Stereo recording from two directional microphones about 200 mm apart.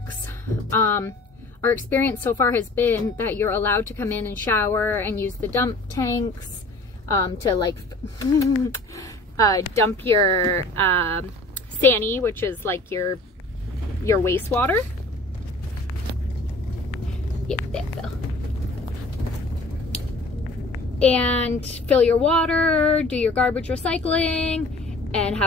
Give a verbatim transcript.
Um, our experience so far has been that you're allowed to come in and shower and use the dump tanks um, to like uh, dump your um, Sani, which is like your your wastewater. Yep, there we go. And fill your water, do your garbage recycling, and have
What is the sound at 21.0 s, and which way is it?
A woman's voice, 5° left (ahead or behind).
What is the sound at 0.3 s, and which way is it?
A woman's voice, 10° left (ahead or behind).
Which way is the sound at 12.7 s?
15° left (ahead or behind).